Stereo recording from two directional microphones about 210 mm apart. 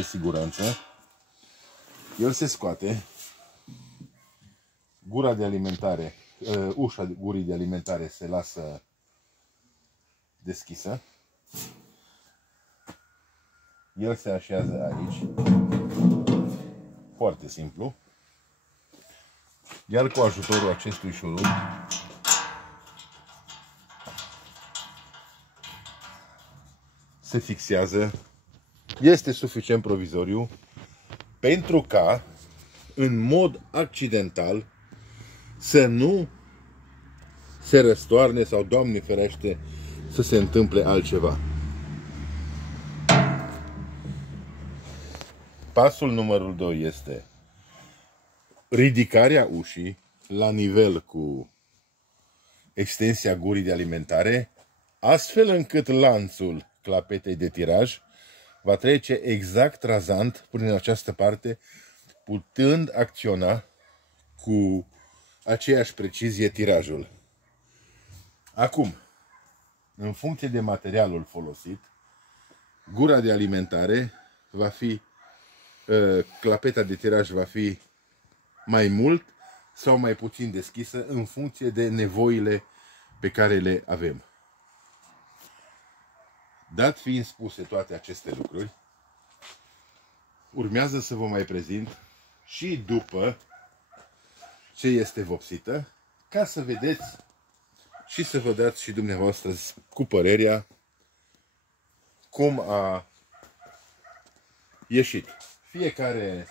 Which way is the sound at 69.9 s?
35° right (ahead or behind).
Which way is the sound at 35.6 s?
40° right (ahead or behind).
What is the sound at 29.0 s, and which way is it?
Speech, 15° right (ahead or behind).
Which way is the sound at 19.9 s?
35° right (ahead or behind).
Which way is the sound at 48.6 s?
50° right (ahead or behind).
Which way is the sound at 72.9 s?
55° right (ahead or behind).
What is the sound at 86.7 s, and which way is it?
Speech, 60° right (ahead or behind).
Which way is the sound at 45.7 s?
25° right (ahead or behind).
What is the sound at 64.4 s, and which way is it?
A man's voice, 55° right (ahead or behind).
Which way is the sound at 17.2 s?
30° right (ahead or behind).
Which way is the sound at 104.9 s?
35° left (ahead or behind).